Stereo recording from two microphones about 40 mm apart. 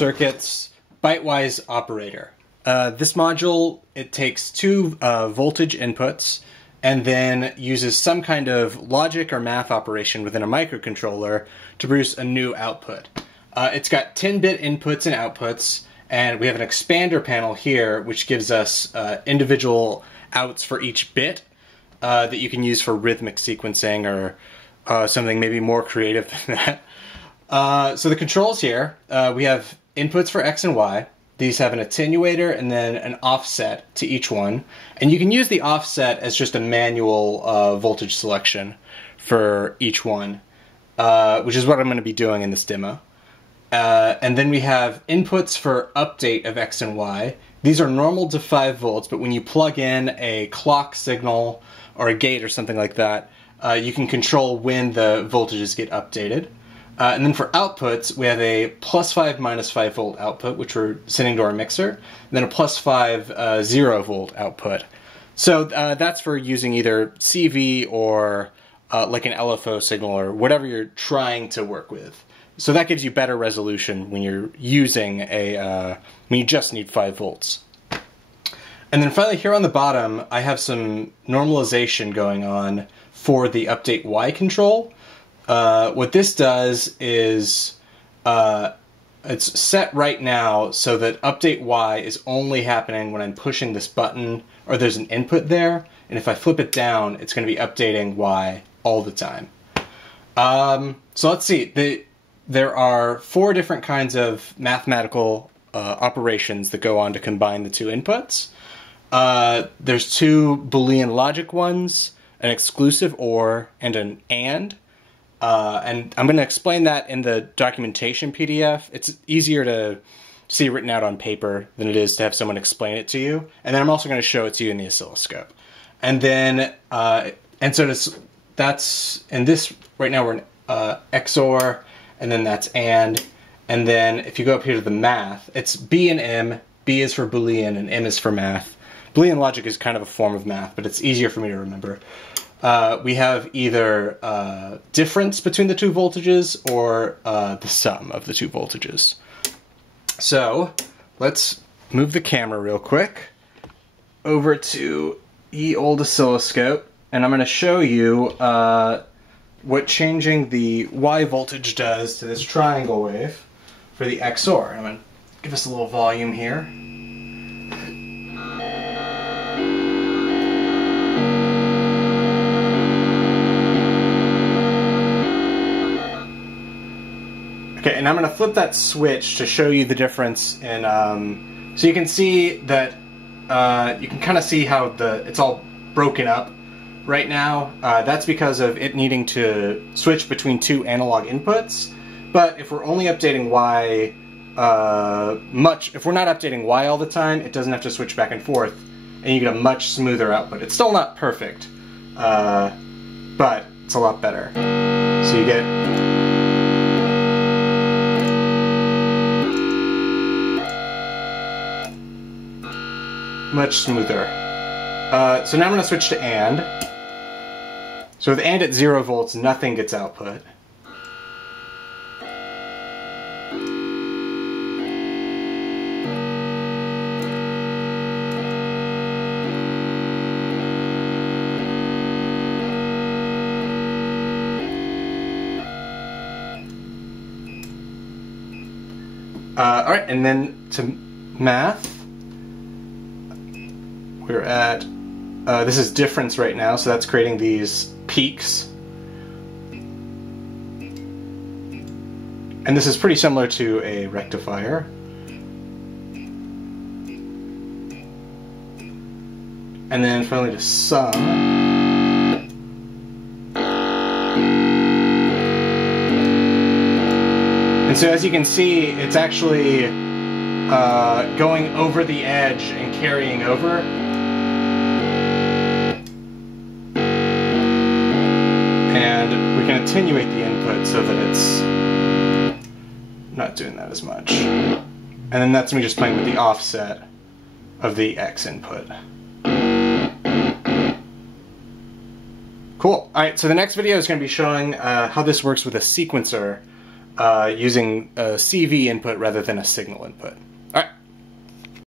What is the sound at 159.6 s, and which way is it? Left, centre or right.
Speech, left.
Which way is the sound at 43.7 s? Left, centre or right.
Centre.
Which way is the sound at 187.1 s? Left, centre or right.
Right.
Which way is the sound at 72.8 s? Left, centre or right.
Left.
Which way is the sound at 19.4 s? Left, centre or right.
Left.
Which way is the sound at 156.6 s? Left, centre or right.
Centre.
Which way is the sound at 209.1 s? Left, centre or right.
Left.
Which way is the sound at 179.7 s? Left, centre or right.
Right.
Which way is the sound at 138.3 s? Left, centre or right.
Left.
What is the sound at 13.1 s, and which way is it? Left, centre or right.
Speech, left.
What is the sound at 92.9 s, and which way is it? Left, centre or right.
Speech, left.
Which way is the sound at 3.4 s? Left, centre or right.
Left.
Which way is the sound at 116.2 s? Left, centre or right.
Left.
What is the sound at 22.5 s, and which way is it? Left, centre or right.
Speech, left.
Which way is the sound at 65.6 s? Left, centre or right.
Left.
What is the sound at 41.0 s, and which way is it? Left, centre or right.
Speech, centre.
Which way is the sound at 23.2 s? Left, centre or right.
Left.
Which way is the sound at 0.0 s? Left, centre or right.
Left.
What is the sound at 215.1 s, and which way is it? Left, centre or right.
Speech, right.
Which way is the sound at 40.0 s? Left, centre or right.
Left.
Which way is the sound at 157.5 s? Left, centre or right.
Left.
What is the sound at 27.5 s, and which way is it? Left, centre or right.
Speech, centre.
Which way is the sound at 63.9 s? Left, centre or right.
Left.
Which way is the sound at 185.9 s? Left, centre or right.
Right.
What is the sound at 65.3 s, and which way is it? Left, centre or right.
Speech, left.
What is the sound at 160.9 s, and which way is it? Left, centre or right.
Speech, left.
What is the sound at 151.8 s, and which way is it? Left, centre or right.
Speech, left.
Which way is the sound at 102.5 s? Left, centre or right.
Left.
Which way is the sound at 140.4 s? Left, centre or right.
Left.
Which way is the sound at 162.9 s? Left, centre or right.
Right.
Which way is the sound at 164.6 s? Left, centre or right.
Centre.